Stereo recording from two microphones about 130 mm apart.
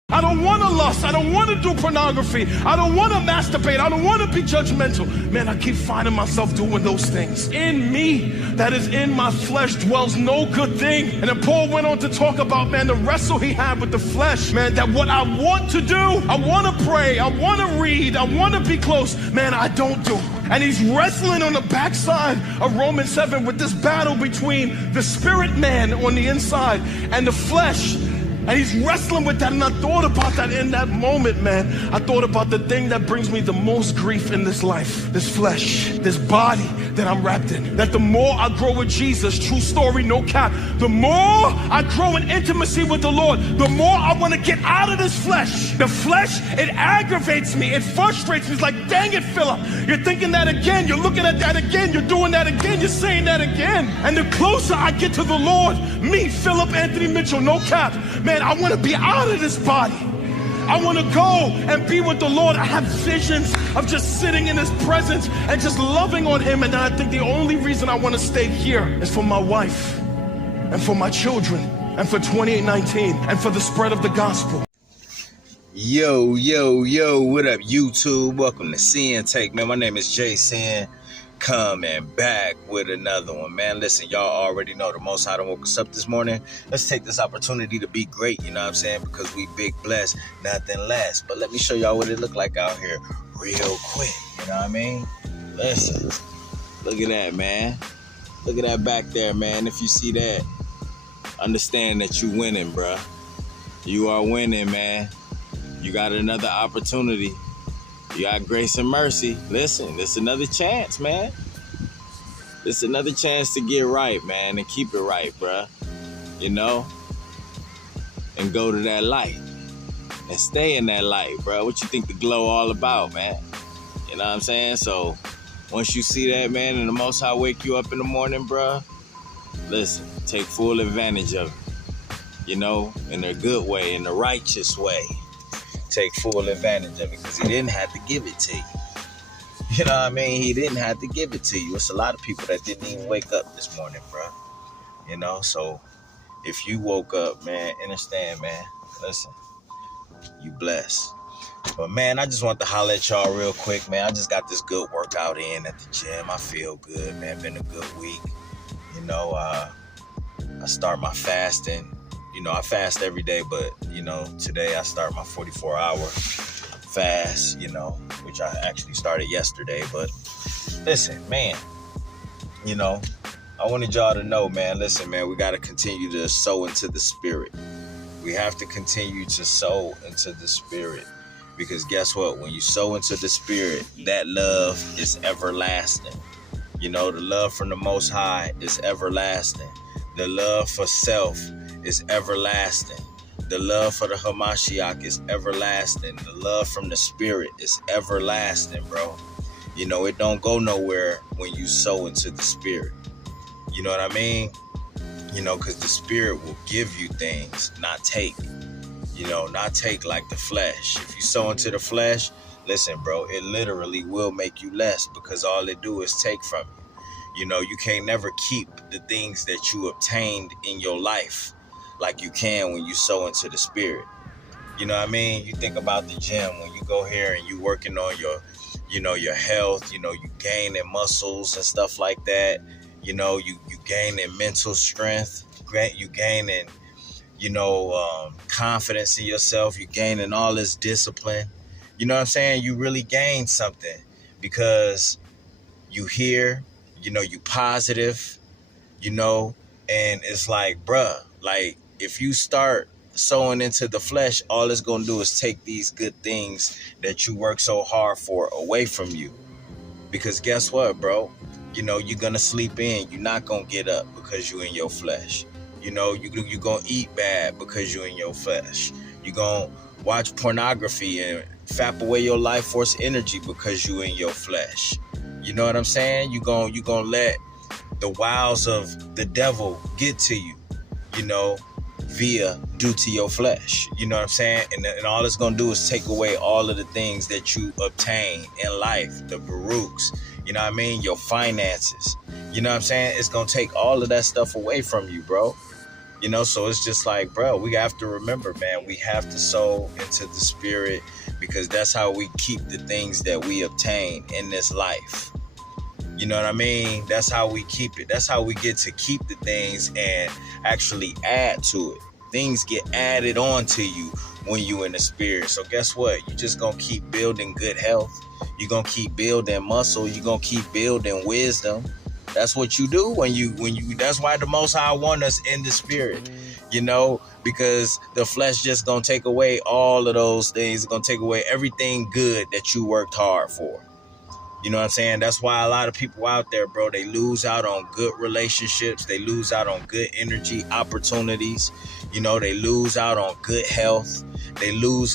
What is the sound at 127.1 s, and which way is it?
Speech, 90° left.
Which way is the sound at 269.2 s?
15° left (ahead or behind).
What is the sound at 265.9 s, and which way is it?
Speech, 10° left (ahead or behind).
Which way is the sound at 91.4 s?
Centre (ahead or behind).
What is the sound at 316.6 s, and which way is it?
Speech, 5° left (ahead or behind).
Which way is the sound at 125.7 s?
85° left.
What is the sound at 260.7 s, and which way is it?
Speech, 10° left (ahead or behind).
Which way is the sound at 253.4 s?
10° left (ahead or behind).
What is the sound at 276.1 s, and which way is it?
Speech, 10° left (ahead or behind).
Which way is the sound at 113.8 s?
50° left (ahead or behind).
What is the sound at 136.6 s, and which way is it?
Speech, centre (ahead or behind).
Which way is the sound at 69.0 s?
Centre (ahead or behind).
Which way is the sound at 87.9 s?
5° left (ahead or behind).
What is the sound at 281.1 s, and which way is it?
Speech, centre (ahead or behind).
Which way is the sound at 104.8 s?
80° left.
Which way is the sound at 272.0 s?
Centre (ahead or behind).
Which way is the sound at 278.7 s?
10° left (ahead or behind).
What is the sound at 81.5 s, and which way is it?
A man's voice, 5° left (ahead or behind).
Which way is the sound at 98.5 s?
50° left (ahead or behind).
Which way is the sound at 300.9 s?
15° left (ahead or behind).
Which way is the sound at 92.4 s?
Centre (ahead or behind).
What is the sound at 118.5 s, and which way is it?
Speech, 65° left (ahead or behind).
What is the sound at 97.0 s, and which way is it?
Speech, 90° left.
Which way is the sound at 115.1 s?
65° left (ahead or behind).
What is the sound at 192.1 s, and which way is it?
Speech, centre (ahead or behind).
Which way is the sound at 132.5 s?
70° left (ahead or behind).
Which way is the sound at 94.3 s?
Centre (ahead or behind).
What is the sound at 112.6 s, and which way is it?
Speech, 75° left (ahead or behind).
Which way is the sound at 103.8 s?
70° left (ahead or behind).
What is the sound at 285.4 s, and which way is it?
Speech, centre (ahead or behind).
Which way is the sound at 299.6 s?
Centre (ahead or behind).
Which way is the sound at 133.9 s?
50° left (ahead or behind).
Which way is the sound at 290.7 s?
15° left (ahead or behind).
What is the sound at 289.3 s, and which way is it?
Speech, centre (ahead or behind).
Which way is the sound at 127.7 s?
75° left (ahead or behind).